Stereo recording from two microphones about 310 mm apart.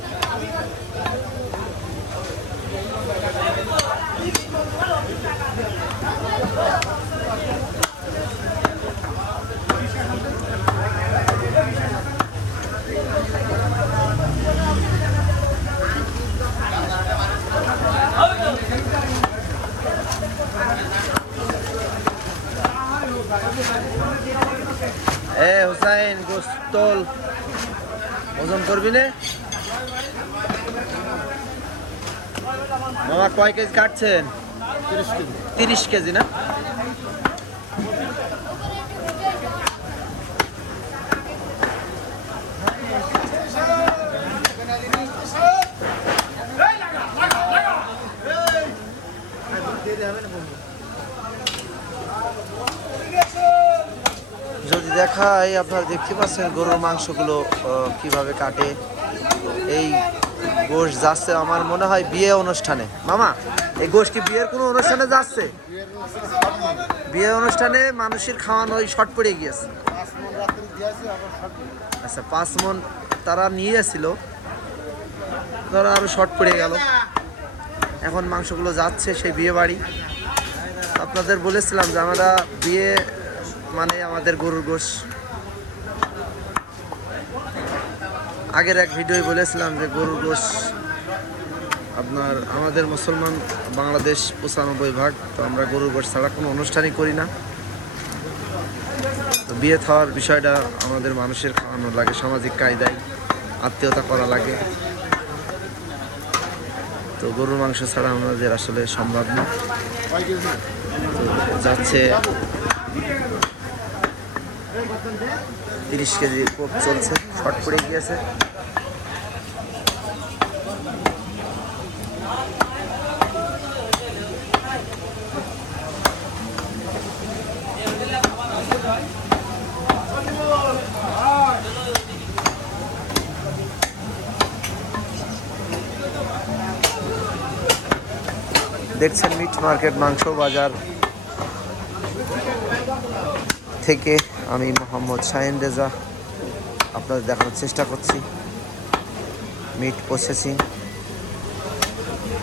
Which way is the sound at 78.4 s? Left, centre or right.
Centre.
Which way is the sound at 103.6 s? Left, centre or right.
Centre.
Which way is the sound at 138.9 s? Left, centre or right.
Centre.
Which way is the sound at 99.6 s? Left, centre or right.
Centre.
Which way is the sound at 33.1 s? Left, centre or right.
Centre.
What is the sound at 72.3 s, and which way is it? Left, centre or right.
Speech, centre.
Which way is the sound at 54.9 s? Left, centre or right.
Centre.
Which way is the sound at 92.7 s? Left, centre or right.
Right.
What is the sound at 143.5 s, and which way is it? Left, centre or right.
Speech, centre.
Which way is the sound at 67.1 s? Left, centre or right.
Centre.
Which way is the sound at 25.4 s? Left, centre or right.
Centre.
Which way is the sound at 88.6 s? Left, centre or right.
Centre.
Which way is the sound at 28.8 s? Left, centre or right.
Centre.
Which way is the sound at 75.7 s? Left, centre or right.
Centre.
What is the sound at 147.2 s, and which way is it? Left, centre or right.
Speech, centre.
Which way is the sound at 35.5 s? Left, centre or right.
Centre.